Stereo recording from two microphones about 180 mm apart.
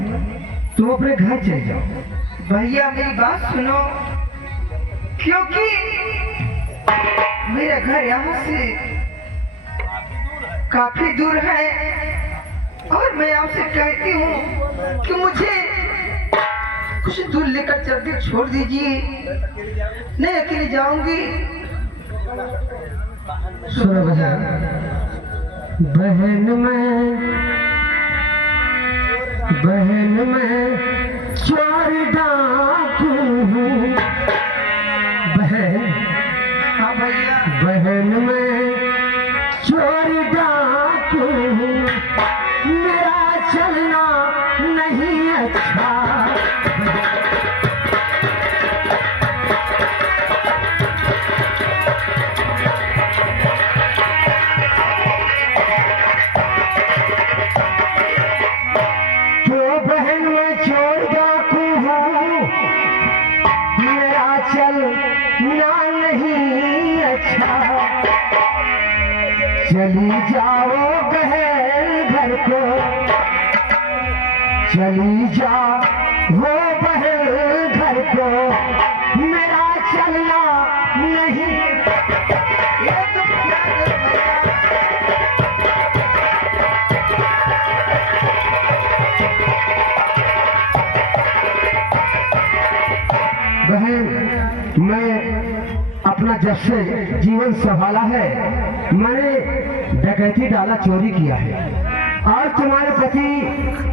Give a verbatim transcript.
तुम अपने घर चले जाओ। भैया मेरी बात सुनो, क्योंकि मेरा घर यहाँ से काफी दूर है और मैं आपसे कहती हूँ कि मुझे कुछ दूर लेकर चल के छोड़ दीजिए, नहीं अकेले जाऊंगी। सुनो बहन मैं बहन मैं चार डाकू हूँ। बहन हाँ भैया, बहन मैं चार डाकू हूँ, मेरा चलना नहीं अच्छा। चली जाओ बहन घर को, चली जाओ वो बहन घर को, मेरा चलना नहीं। ये तो क्या बहन, मैं अपना जब से जीवन संभाला है मैंने डकैती डाला, चोरी किया है, और तुम्हारे पति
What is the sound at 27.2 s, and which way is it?
Music, 80° right.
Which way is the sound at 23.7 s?
75° right (ahead or behind).